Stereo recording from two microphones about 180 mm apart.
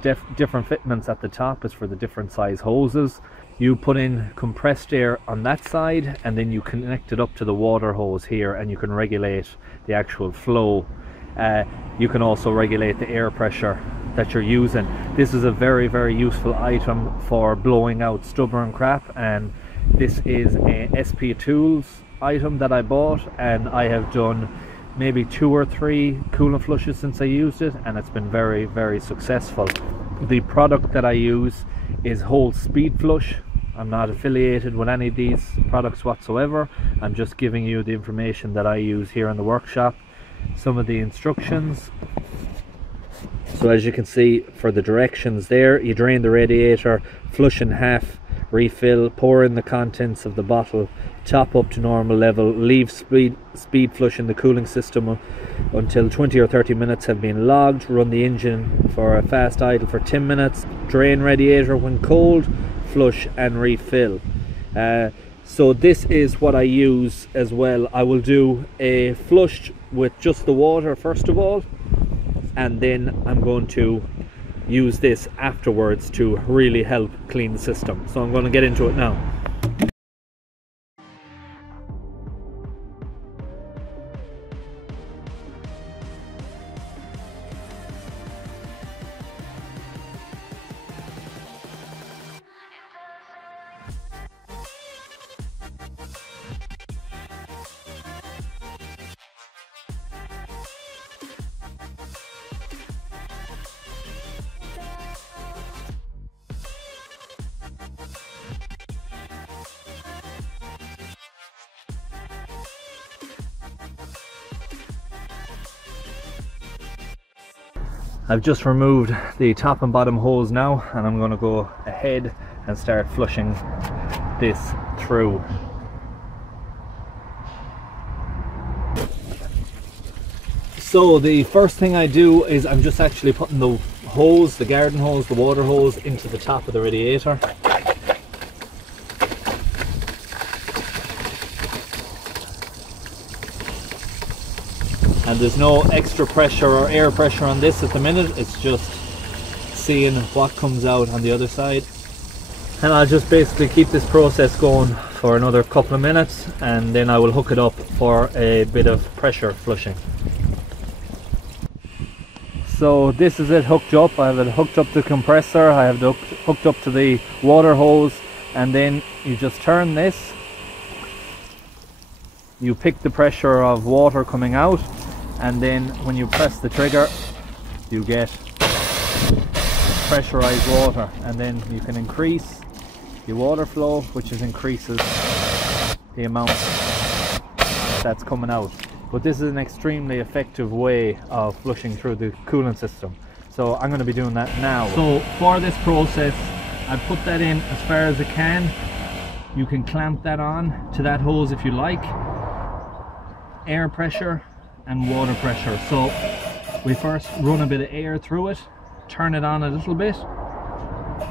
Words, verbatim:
Dif different fitments at the top is for the different size hoses. You put in compressed air on that side, and then you connect it up to the water hose here, and you can regulate the actual flow. Uh, you can also regulate the air pressure that you're using. This is a very very useful item for blowing out stubborn crap, and this is a S P Tools item that I bought, and I have done maybe two or three coolant flushes since I used it, and it's been very very successful. The product that I use is Holt Speed Flush. I'm not affiliated with any of these products whatsoever. I'm just giving you the information that I use here in the workshop. Some of the instructions. So as you can see, for the directions there, you drain the radiator, flush in half, refill, pour in the contents of the bottle, top up to normal level, leave speed speed flush in the cooling system until twenty or thirty minutes have been logged, run the engine for a fast idle for ten minutes, drain radiator when cold, flush and refill. Uh, so this is what I use as well. I will do a flush with just the water first of all, and then I'm going to use this afterwards to really help clean the system. So I'm going to get into it now. I've just removed the top and bottom hose now, and I'm going to go ahead and start flushing this through. So the first thing I do is I'm just actually putting the hose, the garden hose, the water hose into the top of the radiator. And there's no extra pressure or air pressure on this at the minute, it's just seeing what comes out on the other side. And I'll just basically keep this process going for another couple of minutes, and then I will hook it up for a bit of pressure flushing. So this is it hooked up. I have it hooked up to the compressor, I have it hooked up to the water hose, and then you just turn this, you pick the pressure of water coming out, and then when you press the trigger you get pressurized water, and then you can increase the water flow, which is increases the amount that's coming out. But this is an extremely effective way of flushing through the coolant system, so I'm going to be doing that now. So for this process I put that in as far as I can. You can clamp that on to that hose if you like. Air pressure and water pressure. So we first run a bit of air through it, turn it on a little bit,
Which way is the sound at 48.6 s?
20° right (ahead or behind).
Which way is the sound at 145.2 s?
25° right (ahead or behind).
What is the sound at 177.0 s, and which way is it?
Speech, centre (ahead or behind).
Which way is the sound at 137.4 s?
50° right (ahead or behind).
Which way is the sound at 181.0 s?
20° right (ahead or behind).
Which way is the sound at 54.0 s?
Centre (ahead or behind).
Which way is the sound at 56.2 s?
15° right (ahead or behind).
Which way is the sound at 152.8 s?
20° right (ahead or behind).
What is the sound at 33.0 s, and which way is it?
Speech, 5° left (ahead or behind).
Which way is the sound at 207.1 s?
Centre (ahead or behind).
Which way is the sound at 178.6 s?
5° right (ahead or behind).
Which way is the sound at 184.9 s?
5° right (ahead or behind).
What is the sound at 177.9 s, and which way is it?
Speech, 20° right (ahead or behind).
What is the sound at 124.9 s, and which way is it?
Speech, 15° left (ahead or behind).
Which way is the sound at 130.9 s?
30° right (ahead or behind).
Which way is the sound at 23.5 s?
5° left (ahead or behind).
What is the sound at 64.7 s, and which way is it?
Speech, 5° right (ahead or behind).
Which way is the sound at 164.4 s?
10° right (ahead or behind).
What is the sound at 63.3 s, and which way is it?
Speech, 5° right (ahead or behind).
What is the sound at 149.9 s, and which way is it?
Speech, 40° right (ahead or behind).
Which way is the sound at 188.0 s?
15° right (ahead or behind).